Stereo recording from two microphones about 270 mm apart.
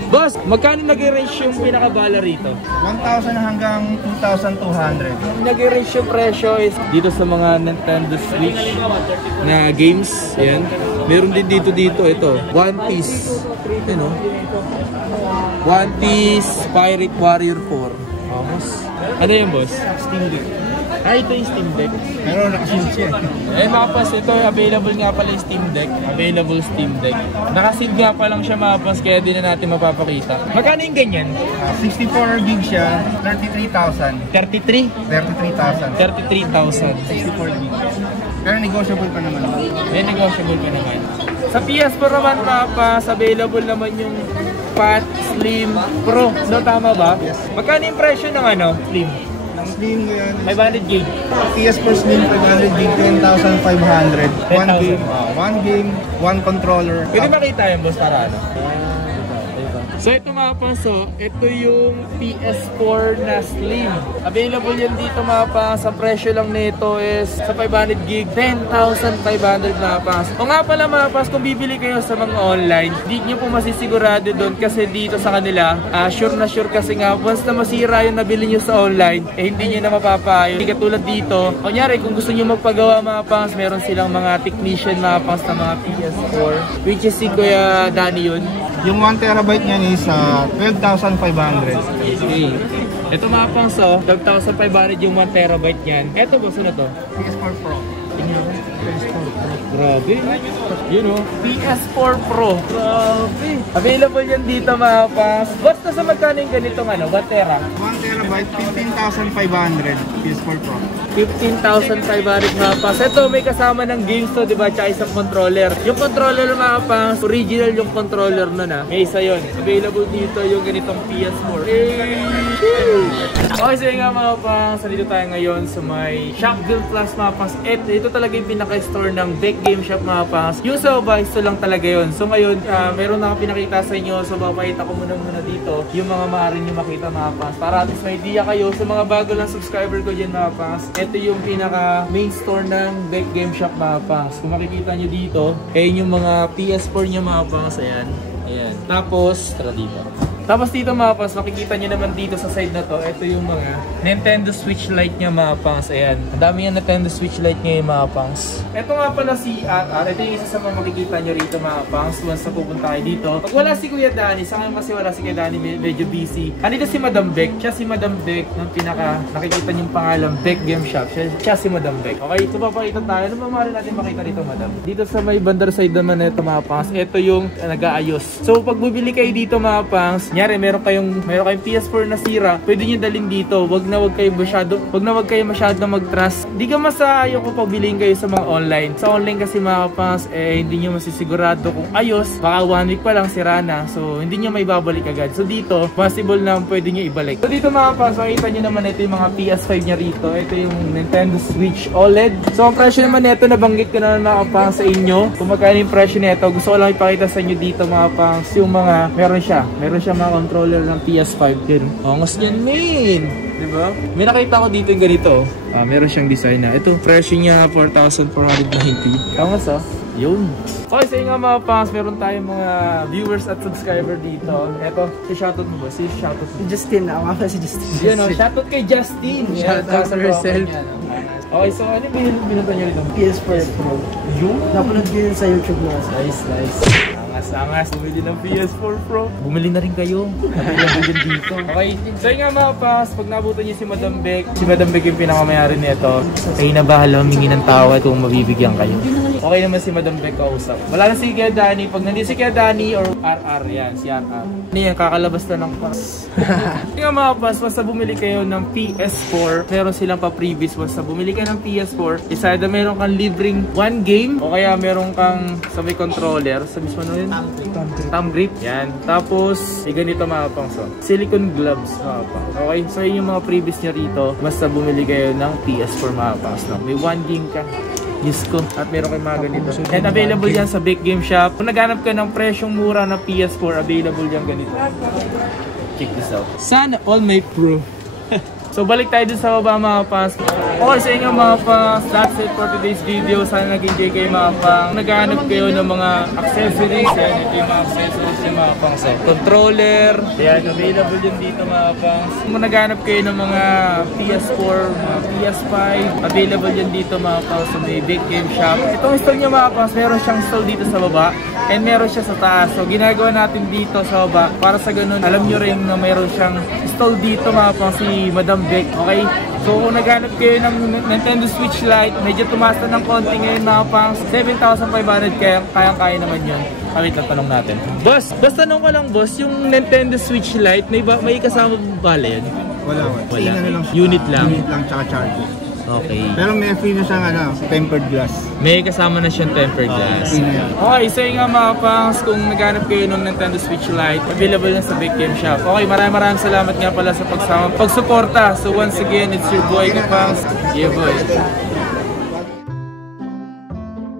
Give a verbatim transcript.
Boss, magkano nag-range yung pinakabala rito? one thousand hanggang two thousand two hundred. Nag-range yung presyo is dito sa mga Nintendo Switch na games. Yan. Meron din dito dito ito. One Piece. You know? One Piece Pirate Warrior four. Vamos. Ano yung boss? Steam Deck. Ah, ito yung Steam Deck. Pero naka-shield siya. Eh mga pas, ito available nga pala yung Steam Deck. Available Steam Deck. Naka-shield nga pa lang siya mga pas, kaya din na natin mapapakita. Magkano yung ganyan? Uh, sixty-four gig siya, thirty-three thousand. thirty-three? thirty-three thousand. thirty-three thousand. sixty-four gig. Pero negotiable pa naman. Eh, negotiable pa naman. Sa P S four naman mga pas, available naman yung Fat Slim Pro. No, tama ba? Yes. Magkano yung presyo ng ano? Slim? Slim yan. five hundred gig. P S four Slim five hundred gig, ten thousand five hundred. one game, uh, one game, one controller. Pwede makita yung boss para ano? So ito mga paso, ito yung P S four na Slim. Available yan dito mga pas. Sa presyo lang nito is sa five hundred gig, ten thousand five hundred mga pas. O nga pala mga pas, kung bibili kayo sa mga online, di nyo po masisigurado doon kasi dito sa kanila, uh, sure na sure kasi nga, once na masira yung nabili nyo sa online, eh hindi nyo na mapapaayos. Hindi katulad dito, kunyari kung gusto nyo magpagawa mga pas, meron silang mga technician mga pas na mga P S four, which is si Kuya Danny yun. Yung one terabyte niyan is uh, twelve thousand five hundred. Okay. Ito mga pang so, twelve thousand five hundred yung one terabyte niyan. Ito boss na to? P S four Pro. Tingnan mo. P S four Pro. Grabe. You know, P S four Pro. Grabe. Available yan dito mga pas. Basta sa magkano yung ganitong ano, one tera? one terabyte, fifteen thousand five hundred. P S four Pro. fifteen thousand five hundred mga pas. Ito may kasama ng games to, diba? Tsaka isang controller. Yung controller mga pas, original yung controller na na. May isa yun. Available dito yung ganitong P S four. Hey! Okay, so nga mga pas, dito tayo ngayon sa may Shopville Plus mga pas. Ito, ito talaga yung pinaka-store ng Deck Game Shop mga pas. Yung sa Vice lang talaga yun. So ngayon, uh, meron na akong pinakita sa inyo. So papakita ko muna muna dito yung mga maaaring nyo makita mga pas. Para at least may idea kayo sa mga bago lang subscriber ko dyan mga pas. Ito yung pinaka main store ng Deck Game Shop mga pas. Kung makikita nyo dito, ayun yung mga P S four nyo mga pas. Ayan. Ayan. Tapos, tara dito. Tapos dito mga pas, makikita nyo naman dito sa side na to, ito yung mga Nintendo Switch Lite nya mga pas. Ayan. Ang dami yung Nintendo Switch Lite ngayon mga pas. Ito nga pala si R R. Ito yung isa sa mga makikita nyo rito mga pas. Once na pupunta kayo dito. Pag wala si Kuya Danny, sa ngayon kasi wala si Kuya Danny, medyo busy. Andito si Madam Beck. Siya si Madam Beck ng pinaka nakikita nyo yung pangalan Beck Game Shop. Siya, siya si Madam Beck. Okay, ito papakita tayo. Ano ba maaari natin makita dito Madam? Dito sa may bandar side naman ito mga pas. Ito yung uh, nag-aayos. So pag bumili kayo dito mga pas, nyari meron kayong meron kayong P S four na sira, pwede niyo dalhin dito. Wag na wag kayo masyado, wag na wag kayo masyado mag-trust. Di ka masayo kung pagbiliin kayo sa mga online. Sa online kasi mga pas, eh hindi niyo masisigurado kung ayos. Baka one week pa lang sira na. So, hindi nyo may babalik agad. So, dito, possible na pwede nyo ibalik. So, dito mga paps, makita nyo naman ito yung mga P S five niya rito. Ito yung Nintendo Switch O L E D. So, ang presyo naman nito, nabanggit ko na nakapang sa inyo. Kung magkano yung presyo nito, gusto ko lang ipakita sa inyo dito mga pangs, yung mga, meron siya. Meron siya mga controller ng P S five din. Angas yan, man! Diba? May nakita ko dito yung ganito. Ah, meron siyang design na. Ito, presyo niya four thousand four hundred ninety. Angas ah. Yun. Okay, sa nga mga pangs, meron tayong mga viewers at subscriber dito. Eto, si shoutout mo ba? Si shoutout mo? Si Justin. Ako nga si Justin. Yan o, shoutout kay Justin. Shoutout sa herself. Okay, so ano yung binuto nyo rito? P S four Pro. Yung? Napanood ko yun sa YouTube mo. Nice, nice. Angas-angas. Bumili ng P S four Pro. Bumili na rin kayo. Nabili din dito. Okay, so yun nga mga pangs, pag nabutan nyo si Madam Beck, si Madam Beck yung pinakamayari nito. Kayo na bahala humingi ng tawad kung mabibigyan kayo. Okay naman si Madam Beck kausap. Wala na si Kuya Danny. Pag nandito si Kuya Danny or R R, yan, si R R. Ano yan, kakalabas na ng pas. Yung nga mga pas, basta bumili kayo ng P S four, meron silang pa-previous. Basta bumili kayo ng P S four, isa na meron kang libreng one game, o kaya meron kang sa may controller, sa mismo na yun? Thumb grip. Thumb grip. Yan. Tapos, yung ganito mga pangs. So, silicone gloves mga pangs. Okay, so yun yung mga previous nyo rito. Basta bumili kayo ng P S four mga pangs. No? May one game ka. Yes ko. At meron kayong mga ganito. And available yan sa Big Game Shop. Kung naghanap ka ng presyong mura na P S four, available yan ganito. Check this out. Sana all may pro. So balik tayo dun sa baba mga pangs. Okay, sa inyo mga pangs, that's it for today's video. Sana nag-enjoy kayo mga pangs. Naghahanap kayo ng mga accessories. Yan, ito yung mga accessories yung mga pangs. So, controller. Yan, available din dito mga pangs. Kung naghahanap kayo ng mga P S four, mga P S five, available yan dito mga pangs. So may Big Game Shop. Itong install nyo mga pangs, meron siyang install dito sa baba. And meron siya sa taas. So ginagawa natin dito sa baba. Para sa ganun, alam nyo rin na meron siyang install dito mga pangs si Madam Beck. Okay? So kung naghanap kayo ng Nintendo Switch Lite, medyo tumaas na ng konti ngayon mga pangs, seven thousand five hundred, kaya kaya-kaya naman yun. Kami tatanong natin. Boss, boss tanong ko lang boss, yung Nintendo Switch Lite, may, ba, may kasama bala yan? Wala, wala. Wala. Ano lang siya, unit lang? Unit lang, tsaka charger. Okay. Pero may free na siyang ano, tempered glass. May kasama na siyang tempered glass. Uh, okay, so yung nga mga pangs, kung naghanap kayo ng Nintendo Switch Lite, available na sa Big Game Shop. Okay, maraming maraming salamat nga pala sa pagsama, pagsuporta. So once again, it's your boy Kapangs. Yeah boy.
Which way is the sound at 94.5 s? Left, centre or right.
Right.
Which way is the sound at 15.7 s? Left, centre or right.
Centre.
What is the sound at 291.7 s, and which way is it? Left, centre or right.
Speech, centre.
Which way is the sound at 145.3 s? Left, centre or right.
Right.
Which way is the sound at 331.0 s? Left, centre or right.
Left.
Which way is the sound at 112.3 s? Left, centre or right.
Centre.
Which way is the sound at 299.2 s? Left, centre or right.
Left.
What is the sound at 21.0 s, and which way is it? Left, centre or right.
Speech, right.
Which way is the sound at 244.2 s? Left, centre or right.
Centre.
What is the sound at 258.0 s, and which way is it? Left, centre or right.
Speech, centre.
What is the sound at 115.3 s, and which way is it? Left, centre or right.
Speech, centre.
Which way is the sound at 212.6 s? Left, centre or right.
Centre.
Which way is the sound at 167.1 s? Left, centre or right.
Centre.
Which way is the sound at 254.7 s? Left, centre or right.
Centre.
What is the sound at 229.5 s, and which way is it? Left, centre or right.
Speech, centre.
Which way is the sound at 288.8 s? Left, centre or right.
Centre.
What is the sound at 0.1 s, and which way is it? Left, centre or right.
Speech, centre.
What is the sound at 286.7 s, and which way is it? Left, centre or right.
Speech, right.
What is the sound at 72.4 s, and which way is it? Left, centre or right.
Speech, centre.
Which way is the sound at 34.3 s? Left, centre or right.
Right.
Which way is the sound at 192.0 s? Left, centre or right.
Centre.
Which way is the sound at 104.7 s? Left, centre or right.
Centre.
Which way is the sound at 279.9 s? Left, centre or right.
Centre.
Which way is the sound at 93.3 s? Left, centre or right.
Right.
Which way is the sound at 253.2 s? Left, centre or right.
Right.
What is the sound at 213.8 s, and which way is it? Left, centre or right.
A man's voice, centre.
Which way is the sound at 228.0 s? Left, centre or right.
Centre.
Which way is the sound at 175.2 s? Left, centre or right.
Centre.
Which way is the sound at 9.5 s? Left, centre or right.
Right.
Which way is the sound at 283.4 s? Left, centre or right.
Centre.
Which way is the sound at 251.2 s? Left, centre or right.
Centre.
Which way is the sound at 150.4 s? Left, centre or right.
Centre.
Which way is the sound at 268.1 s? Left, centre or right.
Centre.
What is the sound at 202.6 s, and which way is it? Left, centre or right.
Speech, centre.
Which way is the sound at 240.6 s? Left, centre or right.
Centre.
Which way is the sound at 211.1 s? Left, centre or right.
Centre.